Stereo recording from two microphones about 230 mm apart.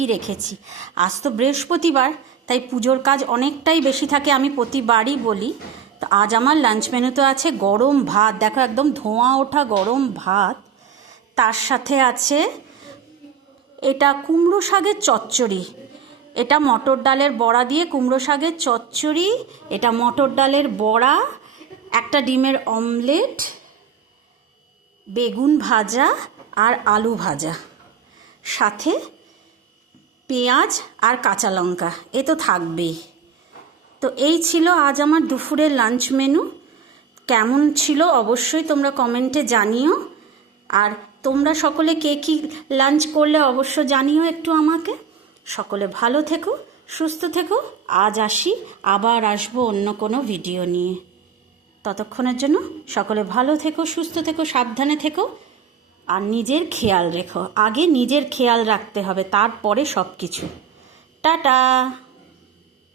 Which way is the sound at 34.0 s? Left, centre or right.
Centre.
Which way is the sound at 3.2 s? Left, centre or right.
Right.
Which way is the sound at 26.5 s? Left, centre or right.
Centre.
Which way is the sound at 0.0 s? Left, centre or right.
Right.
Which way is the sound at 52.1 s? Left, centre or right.
Right.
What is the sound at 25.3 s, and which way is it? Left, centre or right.
A woman's voice, right.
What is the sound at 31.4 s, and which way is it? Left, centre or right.
A woman's voice, right.